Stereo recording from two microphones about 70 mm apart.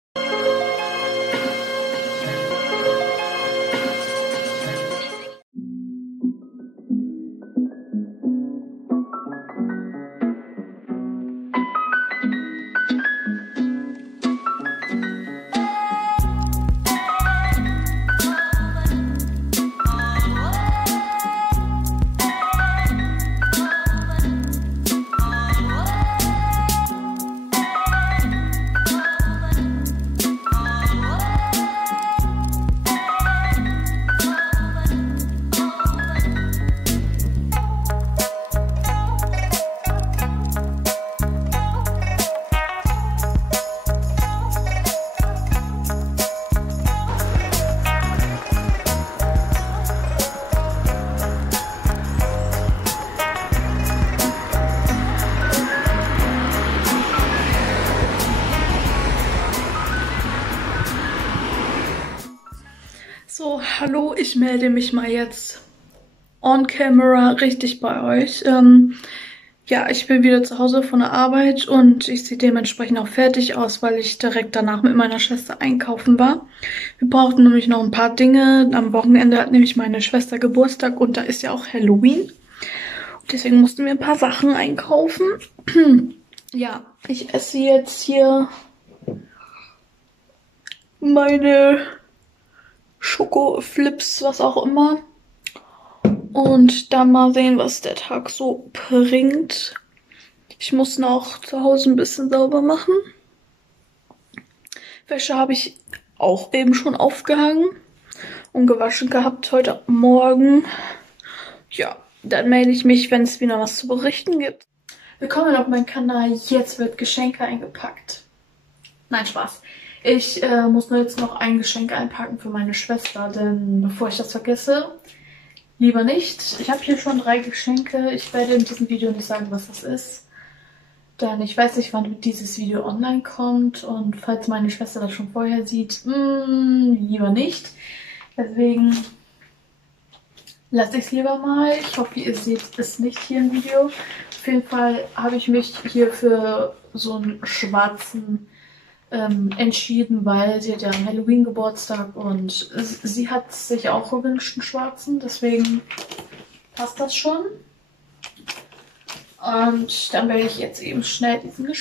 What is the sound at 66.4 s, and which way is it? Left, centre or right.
Speech, centre.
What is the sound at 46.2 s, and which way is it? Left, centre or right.
Music, centre.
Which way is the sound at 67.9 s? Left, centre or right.
Centre.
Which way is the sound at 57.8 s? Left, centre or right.
Centre.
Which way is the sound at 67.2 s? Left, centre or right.
Left.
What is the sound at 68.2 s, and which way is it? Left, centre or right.
Speech, left.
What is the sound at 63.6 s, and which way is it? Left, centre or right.
Speech, centre.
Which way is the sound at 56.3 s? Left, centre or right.
Right.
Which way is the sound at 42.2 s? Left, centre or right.
Centre.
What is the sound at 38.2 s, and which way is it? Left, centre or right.
Music, centre.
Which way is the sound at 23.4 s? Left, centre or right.
Centre.